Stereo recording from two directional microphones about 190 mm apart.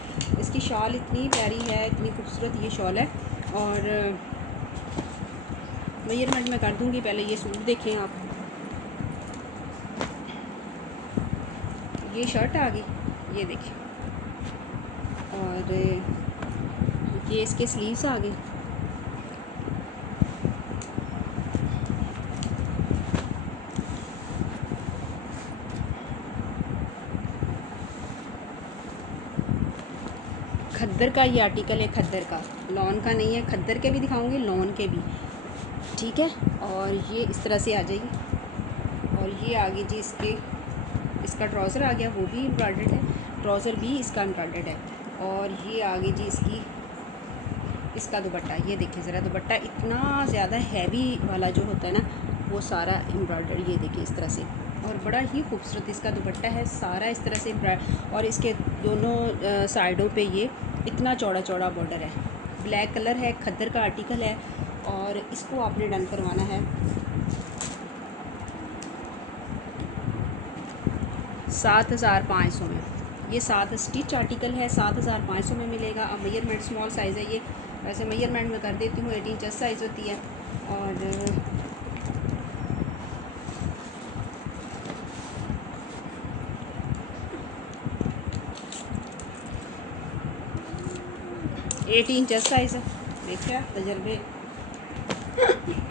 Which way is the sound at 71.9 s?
50° left (ahead or behind).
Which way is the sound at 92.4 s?
35° left (ahead or behind).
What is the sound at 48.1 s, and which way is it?
Speech, 40° left (ahead or behind).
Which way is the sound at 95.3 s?
40° left (ahead or behind).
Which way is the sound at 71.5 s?
50° left (ahead or behind).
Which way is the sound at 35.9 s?
20° left (ahead or behind).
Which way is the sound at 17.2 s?
30° left (ahead or behind).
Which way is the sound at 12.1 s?
45° left (ahead or behind).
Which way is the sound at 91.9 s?
45° left (ahead or behind).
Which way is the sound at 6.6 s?
35° left (ahead or behind).